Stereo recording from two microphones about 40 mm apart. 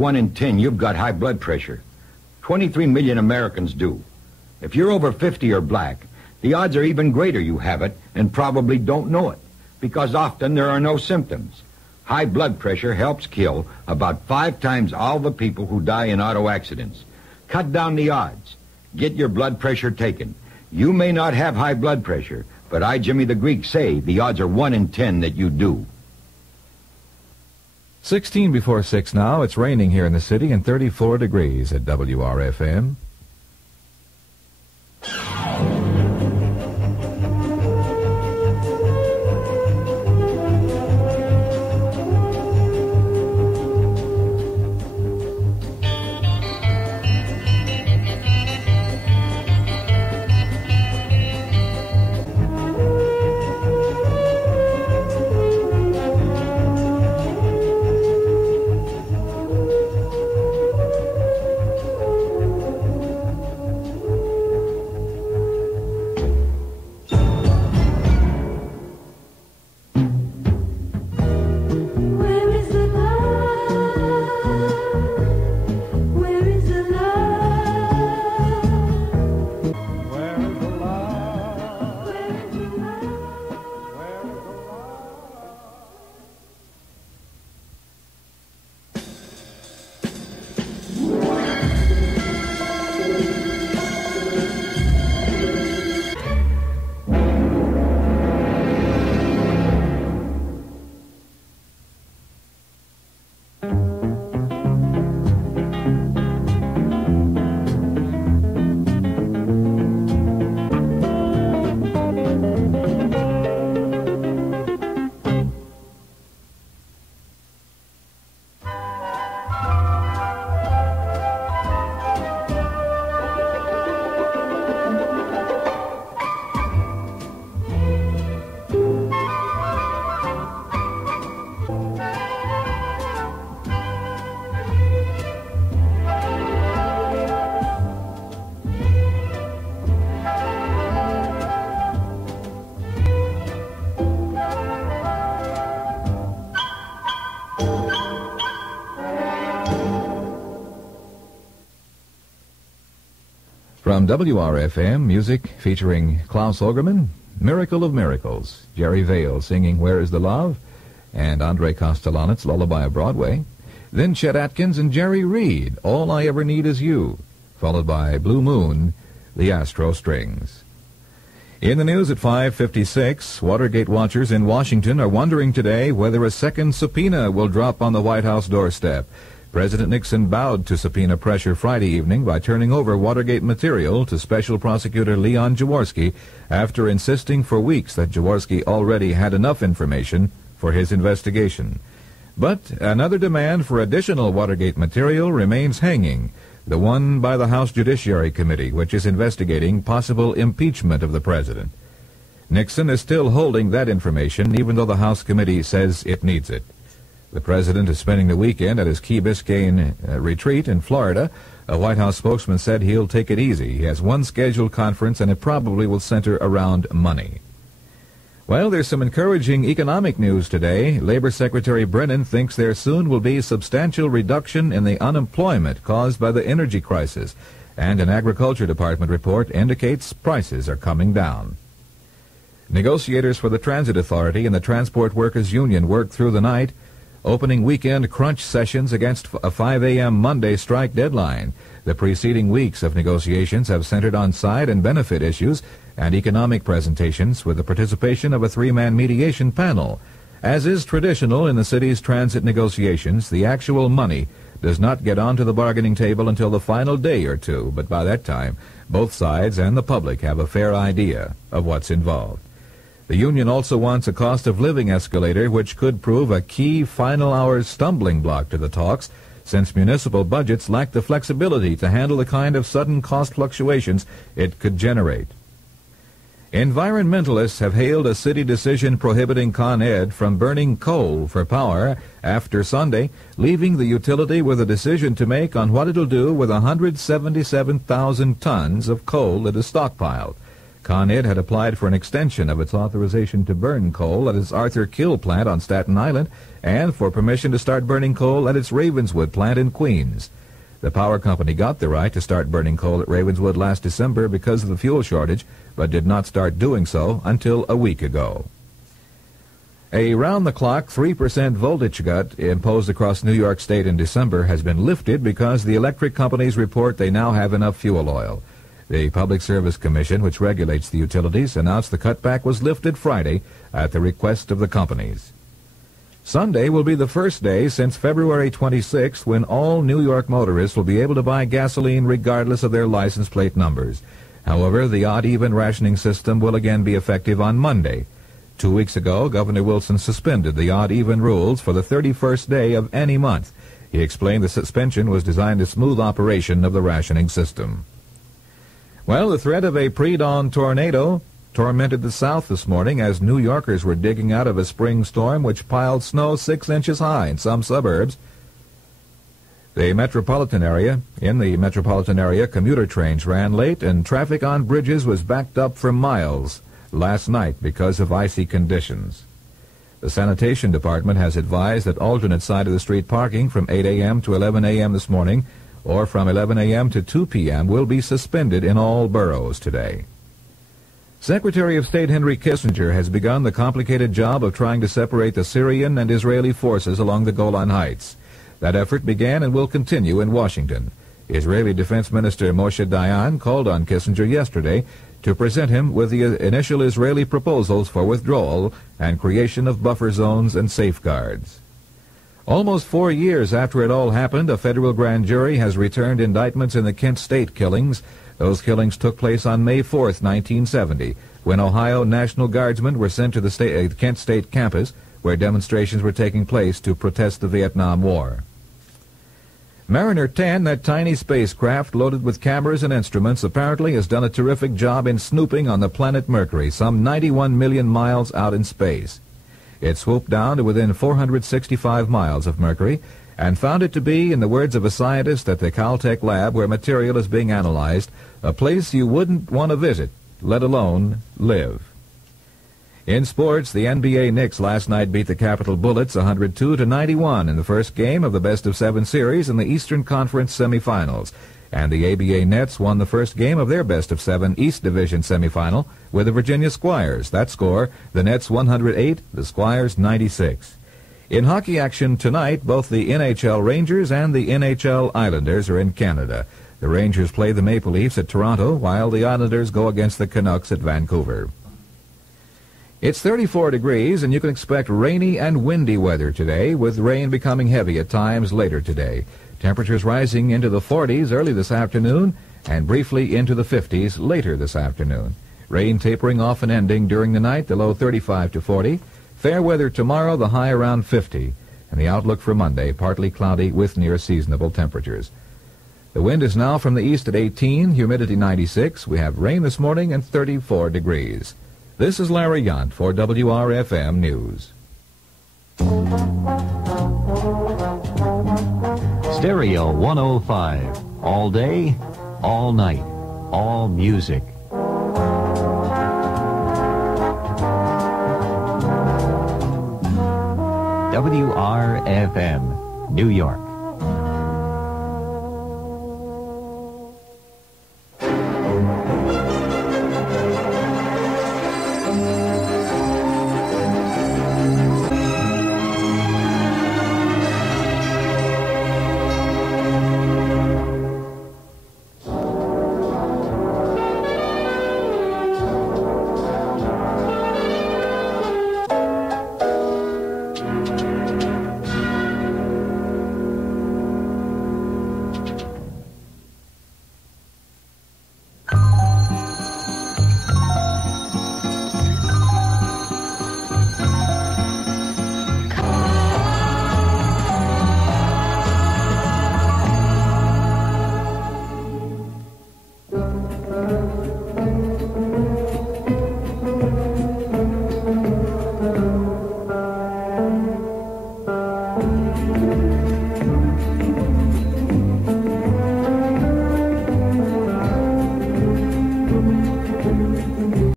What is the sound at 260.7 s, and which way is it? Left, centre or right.
Speech, centre.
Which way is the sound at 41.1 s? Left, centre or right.
Left.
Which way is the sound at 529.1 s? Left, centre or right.
Centre.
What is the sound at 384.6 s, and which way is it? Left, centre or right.
Speech, right.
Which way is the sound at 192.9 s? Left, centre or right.
Centre.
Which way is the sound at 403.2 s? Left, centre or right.
Right.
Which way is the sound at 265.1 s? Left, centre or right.
Centre.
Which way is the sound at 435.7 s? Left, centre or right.
Centre.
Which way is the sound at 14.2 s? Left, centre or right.
Centre.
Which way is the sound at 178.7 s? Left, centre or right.
Centre.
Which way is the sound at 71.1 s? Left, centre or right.
Left.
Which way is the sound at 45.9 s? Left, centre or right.
Left.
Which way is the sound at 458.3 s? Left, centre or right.
Centre.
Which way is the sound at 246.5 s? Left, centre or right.
Centre.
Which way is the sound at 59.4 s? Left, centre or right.
Left.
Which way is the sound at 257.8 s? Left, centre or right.
Centre.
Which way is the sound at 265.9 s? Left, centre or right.
Centre.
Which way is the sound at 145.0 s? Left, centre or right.
Centre.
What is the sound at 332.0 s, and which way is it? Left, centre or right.
Speech, right.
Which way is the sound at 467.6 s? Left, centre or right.
Centre.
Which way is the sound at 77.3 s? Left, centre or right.
Centre.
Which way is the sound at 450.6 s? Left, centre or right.
Centre.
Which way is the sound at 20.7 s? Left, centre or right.
Centre.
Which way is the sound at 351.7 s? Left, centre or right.
Centre.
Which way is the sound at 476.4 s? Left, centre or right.
Centre.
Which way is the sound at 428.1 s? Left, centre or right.
Centre.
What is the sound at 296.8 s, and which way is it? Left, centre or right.
Speech, centre.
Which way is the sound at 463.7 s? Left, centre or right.
Centre.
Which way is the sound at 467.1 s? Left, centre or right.
Centre.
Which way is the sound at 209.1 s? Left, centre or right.
Centre.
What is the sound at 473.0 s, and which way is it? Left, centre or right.
Speech, centre.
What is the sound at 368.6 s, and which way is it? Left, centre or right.
Speech, centre.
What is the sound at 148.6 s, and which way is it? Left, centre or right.
Music, centre.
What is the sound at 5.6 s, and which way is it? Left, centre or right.
A man's voice, left.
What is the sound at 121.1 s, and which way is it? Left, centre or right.
Music, centre.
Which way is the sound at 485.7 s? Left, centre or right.
Centre.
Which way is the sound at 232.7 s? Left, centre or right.
Centre.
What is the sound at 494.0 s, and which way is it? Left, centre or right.
Speech, centre.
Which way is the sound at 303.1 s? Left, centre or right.
Centre.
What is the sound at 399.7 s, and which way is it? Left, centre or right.
Speech, centre.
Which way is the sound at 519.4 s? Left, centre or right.
Centre.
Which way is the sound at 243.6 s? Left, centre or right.
Centre.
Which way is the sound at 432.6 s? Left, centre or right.
Right.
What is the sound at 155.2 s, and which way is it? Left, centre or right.
Speech, centre.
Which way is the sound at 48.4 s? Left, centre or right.
Centre.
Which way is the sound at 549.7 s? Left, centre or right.
Centre.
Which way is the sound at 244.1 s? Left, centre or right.
Centre.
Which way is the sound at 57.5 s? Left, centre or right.
Left.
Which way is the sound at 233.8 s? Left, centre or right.
Centre.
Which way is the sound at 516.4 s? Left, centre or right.
Centre.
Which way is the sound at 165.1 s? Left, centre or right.
Centre.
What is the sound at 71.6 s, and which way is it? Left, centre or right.
Music, centre.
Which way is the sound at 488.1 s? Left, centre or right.
Centre.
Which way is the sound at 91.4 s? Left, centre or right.
Left.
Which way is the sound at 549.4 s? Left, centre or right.
Centre.